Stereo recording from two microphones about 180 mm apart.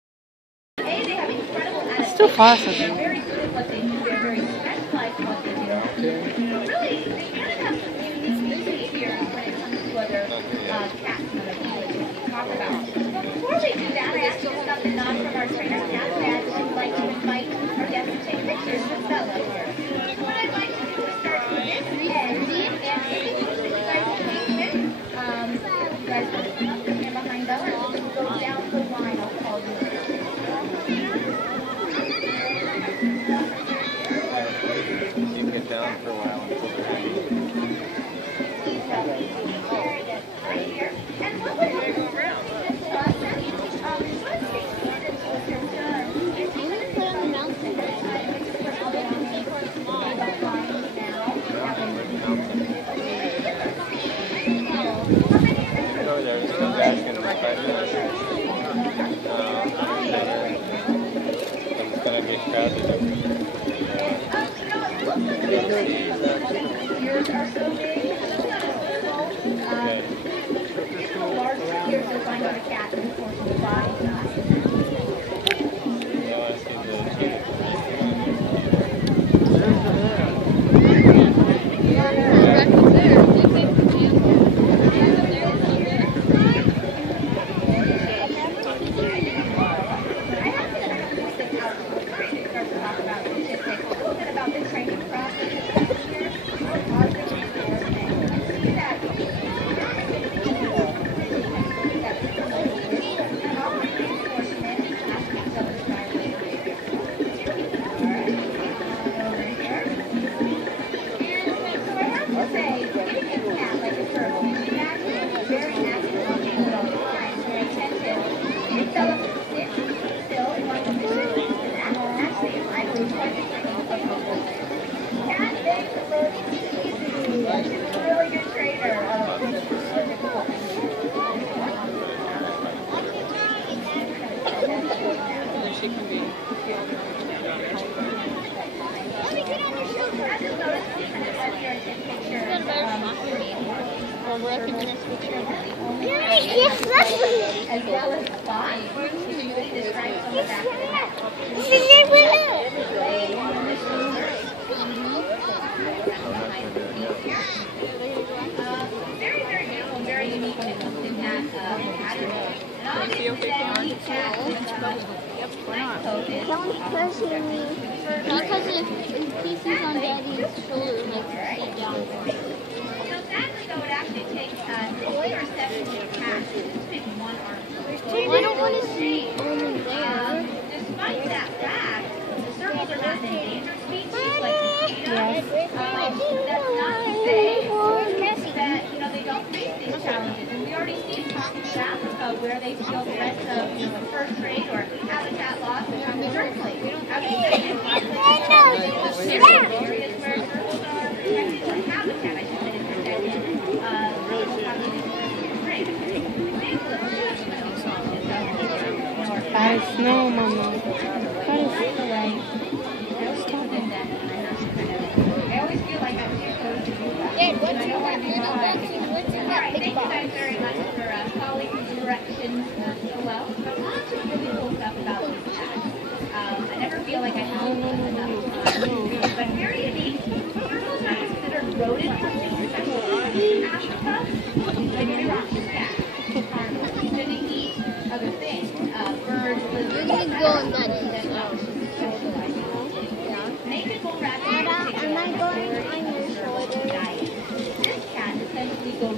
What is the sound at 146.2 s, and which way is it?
Children playing, 25° right (ahead or behind).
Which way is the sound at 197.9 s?
40° right (ahead or behind).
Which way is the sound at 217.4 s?
45° right (ahead or behind).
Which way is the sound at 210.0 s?
50° right (ahead or behind).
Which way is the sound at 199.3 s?
40° right (ahead or behind).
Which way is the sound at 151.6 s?
30° right (ahead or behind).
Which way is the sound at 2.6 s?
5° right (ahead or behind).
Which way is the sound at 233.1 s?
40° right (ahead or behind).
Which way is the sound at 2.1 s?
25° right (ahead or behind).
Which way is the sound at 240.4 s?
20° left (ahead or behind).